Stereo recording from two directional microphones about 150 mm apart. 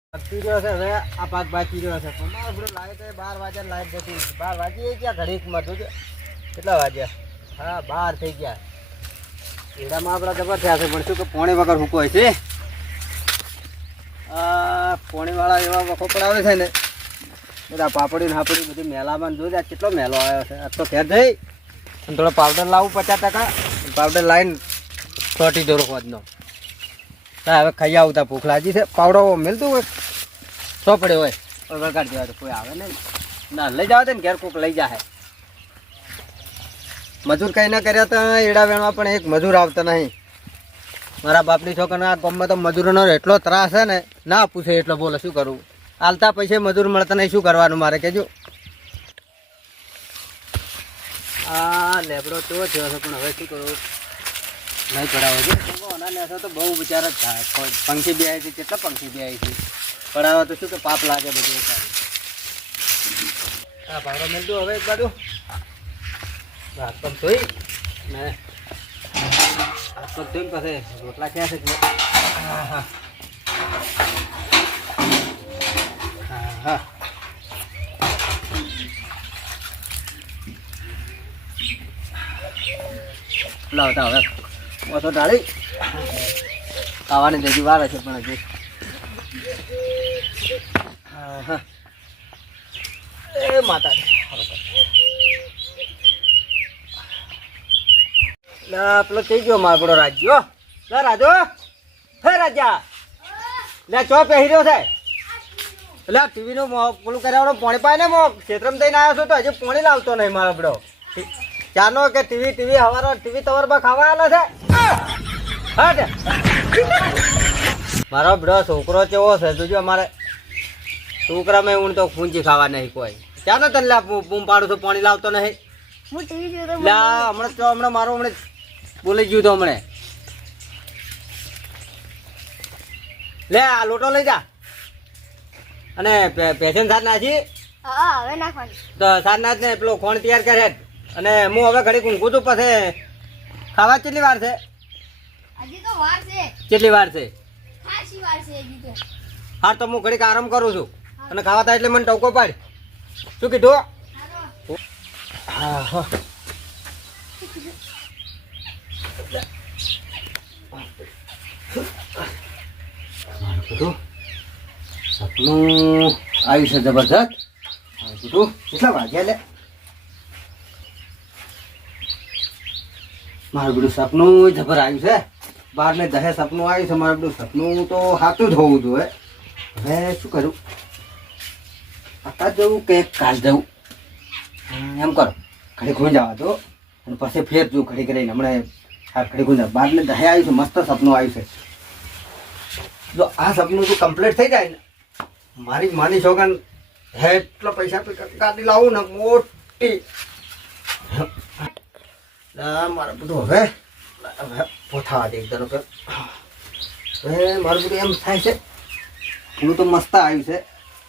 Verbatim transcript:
પીર્યો છે હવે આ ભાગ ભાઈ પીર્યો છે મારો બધું લાઈટ બાર વાગ્યા લાઈટ જતી બાર વાગી ગયા ઘડીકમાં તું કેટલા વાગ્યા હા બાર થઈ ગયા એડામાં આપણા જબર થયા છે પણ શું કે પોણી વગર હુકો હોય છે આ પોણીવાળા એવા વખો પડાવે છે ને બધા પાપડી નાપડી બધી મેલામાં જોઈ આ કેટલો મેલો આવ્યો છે આ તો ઘેર જઈ અને થોડો પાવડર લાવું પચાસ ટકા પાવડર લાવીને ચોટી દો રોજનો હા હવે ખાઈ આવતા ભૂખ લાગી છે પાવડો મેળતું હોય સો પડે હોય વગાડી દેવા તો કોઈ આવે નહીં ના લઈ જાવ ને ઘેર કોક લઈ જાય મજૂર કંઈ ના કર્યા તો એડા વેણવા પણ એક મજૂર આવતા નહીં મારા બાપની છોકરાના ગામમાં તો મજૂરોનો એટલો ત્રાસ છે ને ના પૂછે એટલો બોલે શું કરવું આલતા પૈસે મજૂર મળતા નહીં શું કરવાનું મારે કહેજો આ લેબડો કેવો થયો છે પણ હવે શું કરવું નહીં પડાવો છે નેસો તો બહુ વિચાર જ થાય પંખી બી આવી છે કેટલા પંખી બી આવી છે પડાવે તો શું કે પાપ લાગે બધું હા ભાવડો મેળતું હવે એક બાજુ હાથ પગ ધોઈ ને હાથ પગ ધોઈને પછી રોટલા ક્યાં છે હા હા હા હા લાવતા હવે ઓછો ઢાળી ખાવાની જજી વાર છે પણ હજી હા હા એ માતા પેલો થઈ ગયો મારો રાજ્યો લે રાજો હે રાજા લે ચો પહેર્યો છે એટલે ટીવી નું પેલું કર્યા પોણી પાય ને મો ક્ષેત્રમાં થઈને આવ્યો છો તો હજી પોણી લાવતો નહીં મારો બડો ચાનો કે ટીવી ટીવી હવારો ટીવી તવરમાં ખાવા આવેલા છે મારો બડો છોકરો કેવો છે જોજો અમારે છોકરામાં હું તો પૂંજી ખાવા નહીં કોઈ ચાનો તને લા બૂમ પાડું છું પાણી લાવતો નહીં લા હમણાં તો હમણાં મારું હમણાં બોલી ગયું તો હમણે લે આ લોટો લઈ જા અને પેશન સાર નાખી તો સાર નાખ ને પેલો ખોણ તૈયાર કરે અને હું હવે ઘડી ઊંઘું છું પછી ખાવા કેટલી વાર છે હજી તો વાર છે કેટલી વાર છે ખાસી વાર છે હજી તો હા તો હું ઘડીક આરામ કરું છું અને ખાવા થાય એટલે મને ટોકો પાડ શું કીધું હા હા કીધું સપનું આવ્યું છે જબરદસ્ત કીધું કેટલા વાગ્યા લે મારું બધું સપનું જબર આવ્યું છે બાર ને દહે સપનું આવ્યું છે મારું બધું સપનું તો સાચું જ હોવું જોઈએ હવે શું કરું અત્યારે જવું કે કાલ જવું એમ કરો ઘડી ગુંજાવા દો અને પછી ફેર જવું ઘડી કરીને હમણાં હા ઘડી ગુંજા બાર ને દહે આવ્યું છે મસ્ત સપનું આવ્યું છે જો આ સપનું તો કમ્પ્લીટ થઈ જાય ને મારી માની છોકરાને એટલા પૈસા કાઢી લાવું ને મોટી મારે બધું હવે હવે પોથાવા દે એકદમ હવે મારું બધું એમ થાય છે હું તો મસ્ત આવ્યું છે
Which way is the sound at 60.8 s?
20° left (ahead or behind).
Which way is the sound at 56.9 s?
35° left (ahead or behind).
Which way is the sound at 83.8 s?
5° left (ahead or behind).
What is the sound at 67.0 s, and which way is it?
Speech, 30° left (ahead or behind).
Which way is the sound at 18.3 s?
5° right (ahead or behind).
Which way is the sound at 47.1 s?
Centre (ahead or behind).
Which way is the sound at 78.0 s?
35° left (ahead or behind).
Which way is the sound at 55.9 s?
15° left (ahead or behind).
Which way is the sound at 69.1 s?
45° left (ahead or behind).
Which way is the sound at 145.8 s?
65° right (ahead or behind).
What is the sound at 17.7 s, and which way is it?
Speech, 5° left (ahead or behind).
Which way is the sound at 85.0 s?
25° left (ahead or behind).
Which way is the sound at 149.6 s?
35° left (ahead or behind).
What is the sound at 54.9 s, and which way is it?
Speech, centre (ahead or behind).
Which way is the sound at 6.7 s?
15° left (ahead or behind).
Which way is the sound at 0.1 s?
15° left (ahead or behind).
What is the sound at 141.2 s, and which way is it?
Speech, 25° left (ahead or behind).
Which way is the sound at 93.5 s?
25° left (ahead or behind).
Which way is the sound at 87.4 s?
10° left (ahead or behind).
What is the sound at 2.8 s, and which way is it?
Speech, 25° left (ahead or behind).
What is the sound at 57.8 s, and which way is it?
Speech, 25° left (ahead or behind).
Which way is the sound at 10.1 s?
20° left (ahead or behind).